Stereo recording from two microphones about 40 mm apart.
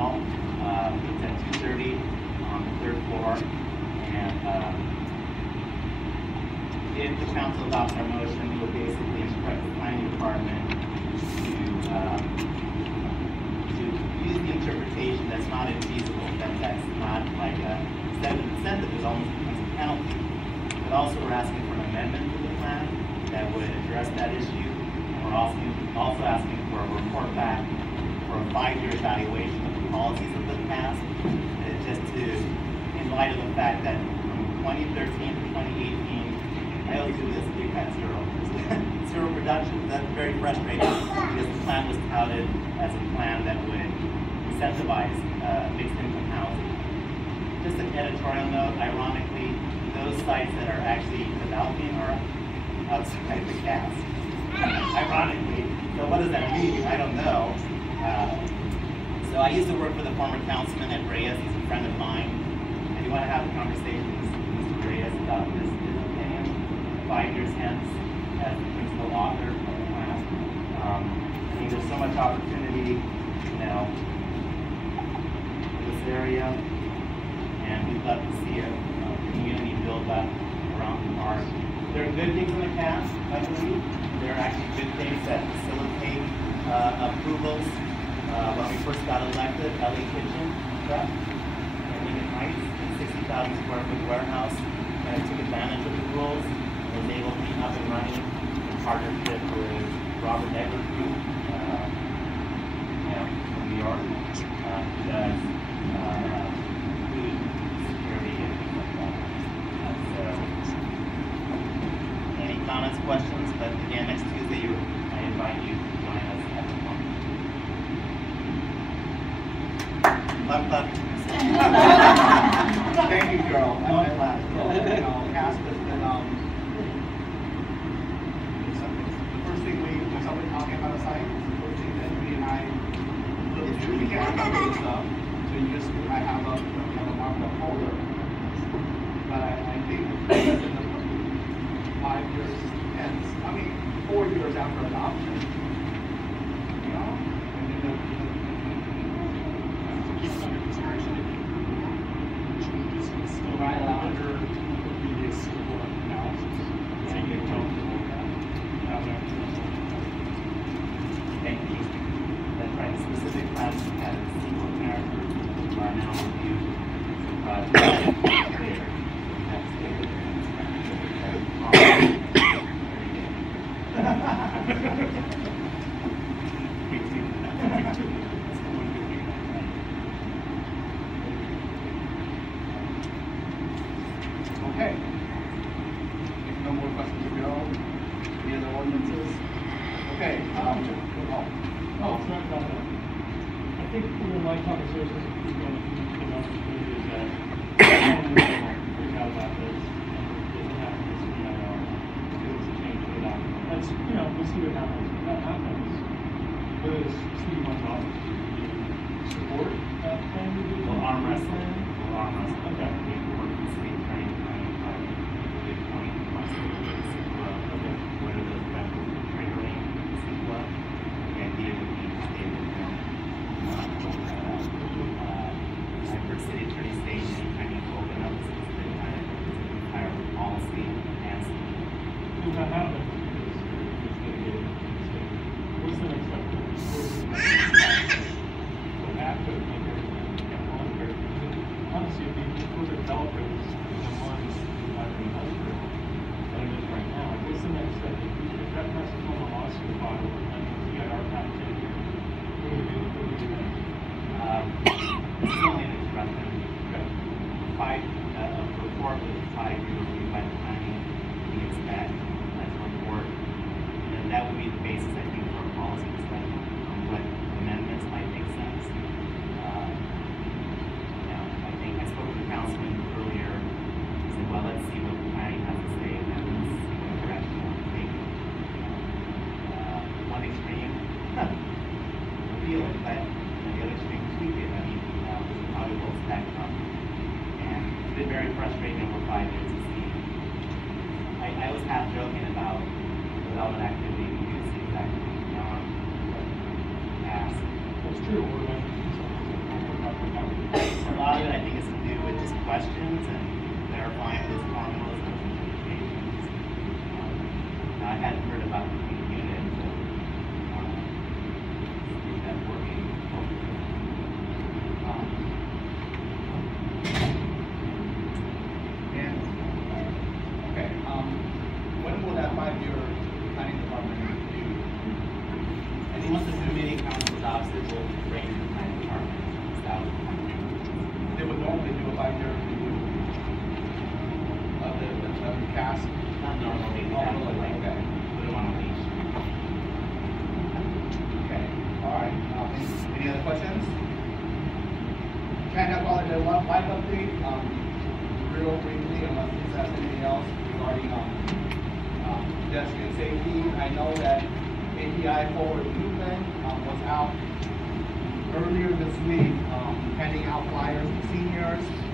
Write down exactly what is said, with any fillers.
Uh, it's at two thirty on the third floor, and um, if the council adopts our motion, we will basically instruct the planning department to um, to use the interpretation that's not infeasible, that that's not like a set of incentive is almost becomes a penalty. But also we're asking for an amendment to the plan that would address that issue, and we're also also asking for a report back for a five-year evaluation of the policies of the past, and just to, in light of the fact that from twenty thirteen to twenty eighteen, I always do this, we've had zero. Zero production. That's very frustrating because the plan was touted as a plan that would incentivize uh, mixed income housing. Just an editorial note, ironically, those sites that are actually developing are outside the cast. Ironically. So what does that mean? I don't know. Uh, so I used to work for the former councilman at Reyes. He's a friend of mine. And you want to have a conversation with Mister Reyes about this, his opinion five years hence as the principal author of the plan. Um, I think there's so much opportunity, you know, in this area, and we'd love to see a, a community build up around the park. There are good things in the cast, I believe. There are actually good things that facilitate uh, approvals. Uh, when we first got elected, L A Kitchen truck in Lincoln Heights, a sixty thousand square foot warehouse, and it took advantage of the rules and was able to be up and running in partnership with Robert Edward Group, uh, you know, from New York, uh, who does uh, food security and things like that. Uh, so, any comments, questions? But again, next Tuesday, you, I invite you to join us at the park. Clap, clap. Thank you, girl. I might laugh. You know, cast has been, um, the first thing we, when somebody talking about a site, the first thing that we and I look to, we can't remember this stuff. So you just, I have a, you have a marked up folder. But I, I think in the five years hence, I mean, four years after adoption, you know, and then the, right under previous analysis. So you can tell Thank you. That's right. Specific plans that single character are now reviewed. Projects there. That's good. Okay. If no more questions to go, any other ordinances? Okay. Um, oh, oh, it's not about that. I think one of my conversations with people in the community is that freak out about this and it doesn't happen to C I R because it's a change to the document. That's, you know, we'll see what happens. If that happens, what does Steve want to support that plan to do? Well, arm wrestling. Well, arm wrestling. Okay. We work with the state training planning party. We point okay. What are those special training club? The idea would be to stay with them. For city attorney station, I need to open up the kind of entire policy and if that happens, what's the next step? So after honestly, if you for the developers, the ones who have the industrial that it is right now, what's the next step? If that person on the lawsuit filed and the C I R package in here, what do we do? What do we do next? Um, it's only an instruction. Okay. Five, uh, a report with five year review by the planning, we expect that's a report. And that would be the basis, I think, for a policy discussion on what amendments might make sense. Uh, you know, I think I spoke to the councilman earlier. He said, well, let's see what the planning has to say, and then let's see what direction we want to take. Uh, one extreme, huh, I feel it, but the other extreme tweak it. I mean, uh, this is probably both spectrum. And it's been very frustrating over five years to see. I, I was half joking about development activity we do see exactly beyond what past. That's true. A lot of it, I think, is to do with just questions and verifying those formulas and interpretations. Um, now, I hadn't heard about the green unit, so um, is that working? Um, and, okay, um, when will that five-year planning department do? I think once the committee council adopts it, we'll bring it to the planning department. They would normally do a five-year review of the, the, the cast? Not normally, oh, normally like that. Put them on a leash. Okay, all right. Um, any, any other questions? Can't have all of the live update. Um, real briefly, unless this has anything else regarding um, um, pedestrian safety. I know that A P I Forward Movement um, was out earlier this week, um, handing out flyers to seniors.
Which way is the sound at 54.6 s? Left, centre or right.
Centre.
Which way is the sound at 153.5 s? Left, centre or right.
Centre.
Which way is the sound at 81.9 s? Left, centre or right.
Centre.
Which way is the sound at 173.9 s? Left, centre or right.
Centre.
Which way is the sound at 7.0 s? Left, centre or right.
Centre.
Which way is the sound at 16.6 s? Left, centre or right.
Centre.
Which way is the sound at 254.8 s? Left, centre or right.
Centre.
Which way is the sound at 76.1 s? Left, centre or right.
Centre.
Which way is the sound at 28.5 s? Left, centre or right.
Centre.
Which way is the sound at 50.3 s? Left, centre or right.
Centre.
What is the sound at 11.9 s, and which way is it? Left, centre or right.
Speech, centre.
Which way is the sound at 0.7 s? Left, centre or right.
Centre.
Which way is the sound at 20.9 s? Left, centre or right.
Centre.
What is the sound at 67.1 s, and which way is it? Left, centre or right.
Speech, centre.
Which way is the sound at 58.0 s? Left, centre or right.
Centre.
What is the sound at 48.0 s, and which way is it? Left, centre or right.
Speech, centre.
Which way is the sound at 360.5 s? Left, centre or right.
Centre.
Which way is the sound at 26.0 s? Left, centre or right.
Centre.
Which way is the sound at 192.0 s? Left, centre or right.
Centre.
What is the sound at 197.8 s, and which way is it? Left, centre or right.
Cough, right.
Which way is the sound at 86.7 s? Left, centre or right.
Centre.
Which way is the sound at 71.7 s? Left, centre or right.
Centre.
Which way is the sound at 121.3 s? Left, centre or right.
Centre.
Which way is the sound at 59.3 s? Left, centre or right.
Centre.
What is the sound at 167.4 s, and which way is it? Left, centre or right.
Cough, right.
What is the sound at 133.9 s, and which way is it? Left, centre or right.
Vehicle, centre.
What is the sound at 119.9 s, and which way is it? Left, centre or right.
Chopping, centre.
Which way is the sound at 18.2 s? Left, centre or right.
Centre.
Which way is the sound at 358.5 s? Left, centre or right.
Centre.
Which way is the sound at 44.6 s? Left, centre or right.
Centre.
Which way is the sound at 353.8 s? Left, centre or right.
Centre.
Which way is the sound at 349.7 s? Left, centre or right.
Centre.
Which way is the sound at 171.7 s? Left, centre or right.
Right.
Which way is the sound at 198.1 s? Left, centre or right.
Centre.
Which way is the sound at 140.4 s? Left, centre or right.
Centre.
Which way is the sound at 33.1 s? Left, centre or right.
Centre.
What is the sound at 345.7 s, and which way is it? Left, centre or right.
Speech, centre.